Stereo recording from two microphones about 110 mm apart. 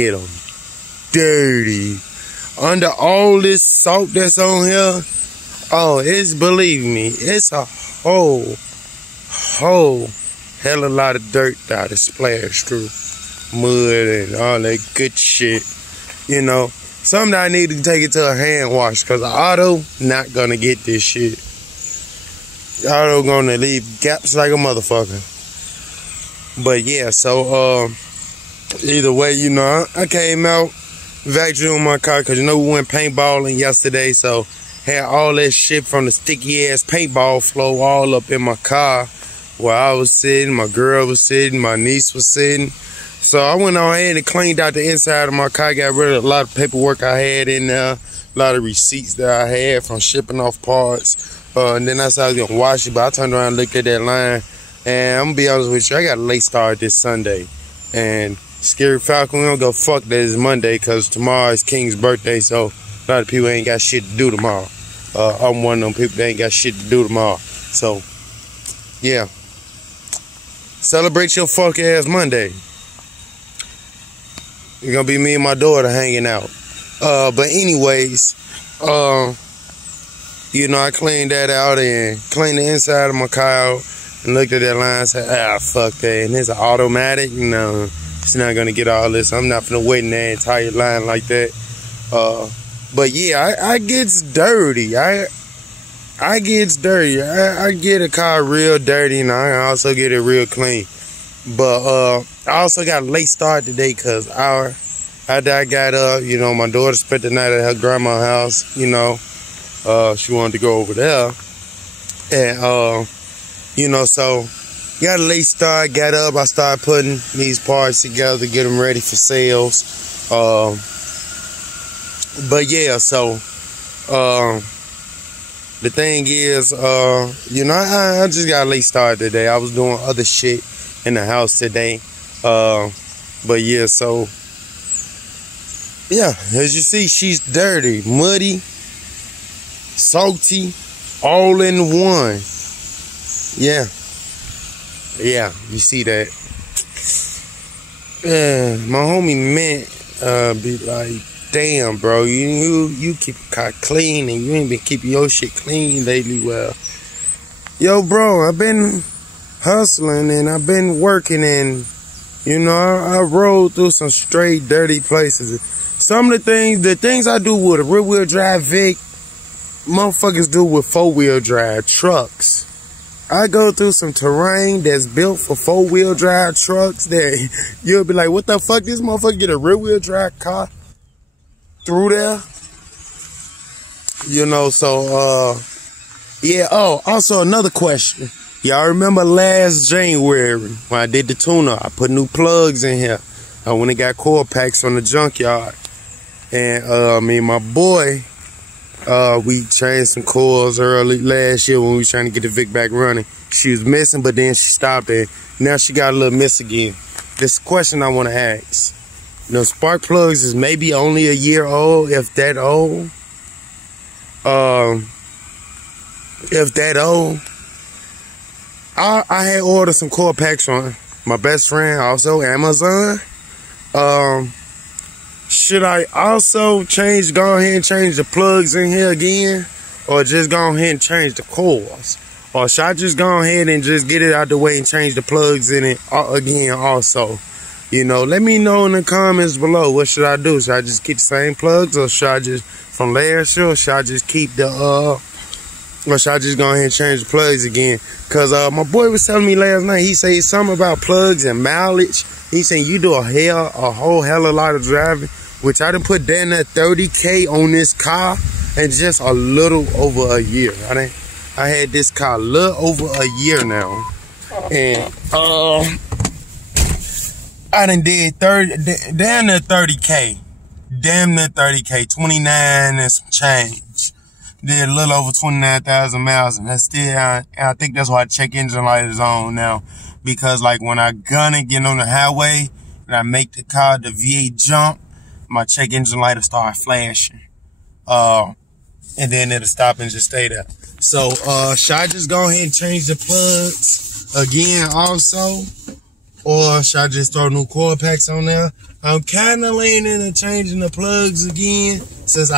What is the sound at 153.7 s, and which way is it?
Speech, 5° right (ahead or behind).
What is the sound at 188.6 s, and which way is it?
Speech, 30° left (ahead or behind).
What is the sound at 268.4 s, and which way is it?
Speech, 20° right (ahead or behind).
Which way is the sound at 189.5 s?
10° left (ahead or behind).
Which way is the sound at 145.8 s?
40° right (ahead or behind).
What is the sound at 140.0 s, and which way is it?
Speech, 10° right (ahead or behind).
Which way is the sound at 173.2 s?
25° left (ahead or behind).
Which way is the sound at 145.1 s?
25° right (ahead or behind).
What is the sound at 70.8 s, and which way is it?
Speech, 25° right (ahead or behind).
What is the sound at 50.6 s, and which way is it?
Speech, 20° right (ahead or behind).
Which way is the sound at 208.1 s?
40° right (ahead or behind).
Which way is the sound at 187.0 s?
35° left (ahead or behind).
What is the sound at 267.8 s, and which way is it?
Speech, 35° right (ahead or behind).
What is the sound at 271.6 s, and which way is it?
Speech, 15° right (ahead or behind).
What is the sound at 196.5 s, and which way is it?
Speech, 25° right (ahead or behind).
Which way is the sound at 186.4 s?
15° left (ahead or behind).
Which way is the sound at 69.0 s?
25° right (ahead or behind).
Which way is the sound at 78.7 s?
10° right (ahead or behind).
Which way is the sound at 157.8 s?
25° left (ahead or behind).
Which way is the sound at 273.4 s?
20° right (ahead or behind).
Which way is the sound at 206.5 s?
50° right (ahead or behind).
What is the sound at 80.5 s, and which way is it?
Speech, 20° right (ahead or behind).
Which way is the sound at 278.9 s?
10° right (ahead or behind).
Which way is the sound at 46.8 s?
5° right (ahead or behind).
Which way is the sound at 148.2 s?
20° right (ahead or behind).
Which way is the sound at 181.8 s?
20° left (ahead or behind).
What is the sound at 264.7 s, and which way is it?
Speech, 40° right (ahead or behind).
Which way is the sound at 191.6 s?
20° left (ahead or behind).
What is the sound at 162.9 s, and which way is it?
Speech, 20° left (ahead or behind).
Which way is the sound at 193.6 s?
15° left (ahead or behind).